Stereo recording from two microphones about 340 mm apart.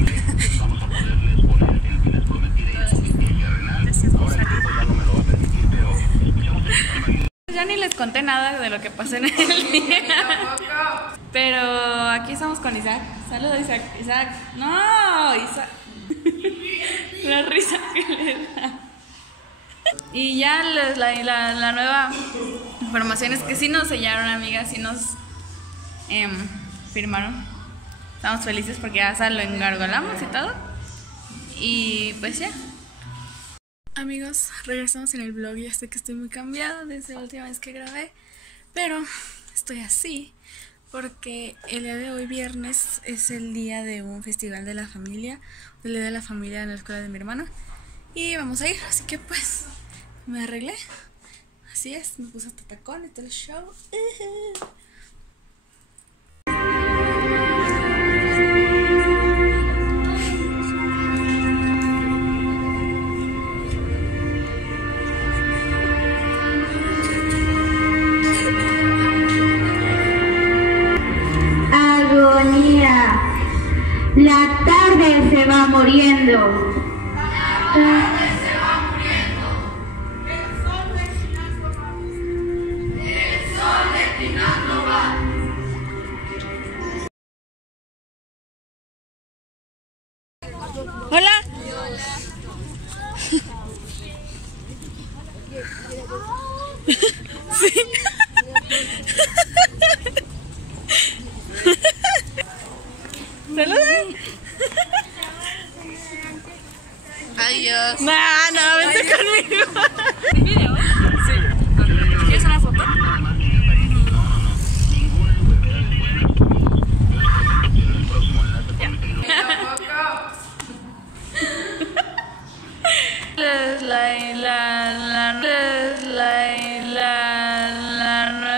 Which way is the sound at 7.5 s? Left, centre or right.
Centre.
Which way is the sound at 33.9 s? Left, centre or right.
Centre.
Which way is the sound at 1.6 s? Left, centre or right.
Left.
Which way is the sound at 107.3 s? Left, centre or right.
Centre.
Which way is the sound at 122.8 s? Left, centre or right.
Centre.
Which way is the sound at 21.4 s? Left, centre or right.
Centre.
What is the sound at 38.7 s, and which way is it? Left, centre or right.
A woman's voice, centre.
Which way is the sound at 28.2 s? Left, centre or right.
Centre.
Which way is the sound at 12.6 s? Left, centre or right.
Centre.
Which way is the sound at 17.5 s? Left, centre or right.
Centre.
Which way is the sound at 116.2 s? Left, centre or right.
Left.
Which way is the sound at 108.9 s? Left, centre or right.
Centre.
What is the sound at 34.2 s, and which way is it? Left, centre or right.
A woman's voice, centre.